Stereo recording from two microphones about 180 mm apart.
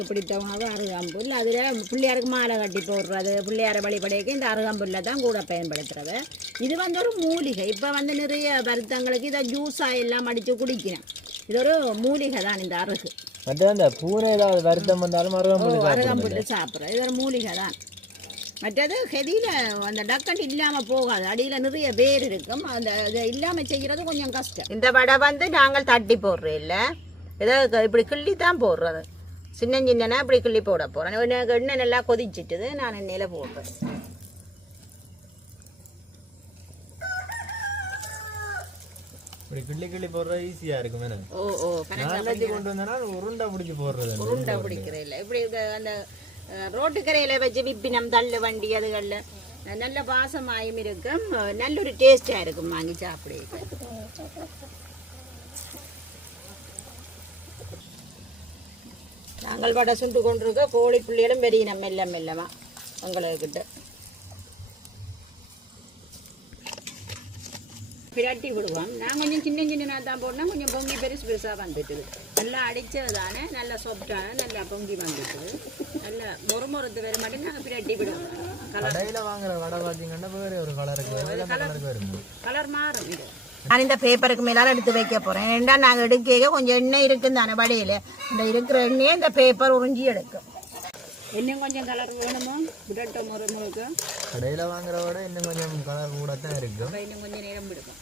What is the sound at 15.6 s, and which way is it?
Speech, 30° right (ahead or behind).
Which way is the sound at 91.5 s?
50° right (ahead or behind).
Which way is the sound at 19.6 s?
40° right (ahead or behind).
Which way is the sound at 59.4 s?
30° right (ahead or behind).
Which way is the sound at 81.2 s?
65° right (ahead or behind).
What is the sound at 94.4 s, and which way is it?
A man's voice, 15° right (ahead or behind).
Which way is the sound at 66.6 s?
45° right (ahead or behind).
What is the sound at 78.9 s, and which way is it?
A man's voice, 15° right (ahead or behind).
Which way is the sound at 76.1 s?
65° right (ahead or behind).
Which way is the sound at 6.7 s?
40° right (ahead or behind).